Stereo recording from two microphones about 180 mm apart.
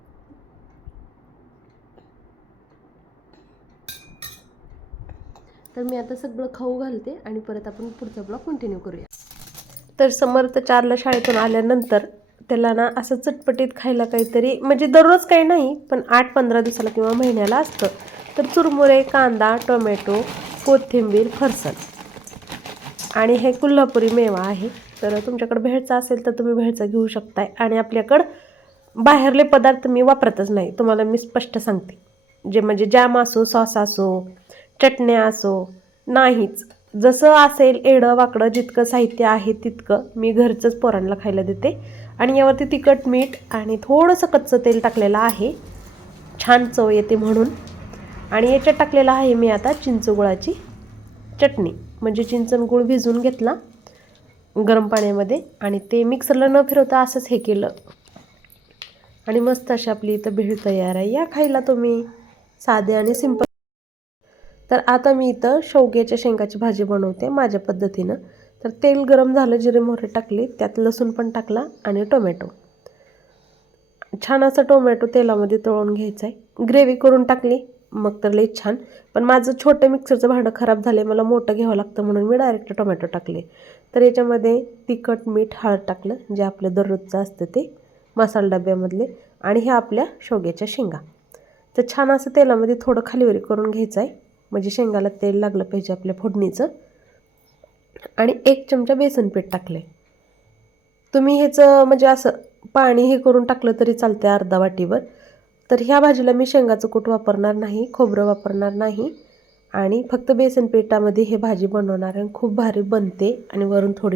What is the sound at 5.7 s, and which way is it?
A woman's voice, 5° left (ahead or behind).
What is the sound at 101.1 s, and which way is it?
A woman's voice, 15° right (ahead or behind).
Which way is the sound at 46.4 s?
10° right (ahead or behind).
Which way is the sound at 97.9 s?
15° right (ahead or behind).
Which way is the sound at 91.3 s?
15° right (ahead or behind).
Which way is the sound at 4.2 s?
35° right (ahead or behind).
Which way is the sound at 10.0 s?
10° right (ahead or behind).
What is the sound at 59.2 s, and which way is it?
Speech, 10° right (ahead or behind).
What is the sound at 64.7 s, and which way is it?
Speech, 20° right (ahead or behind).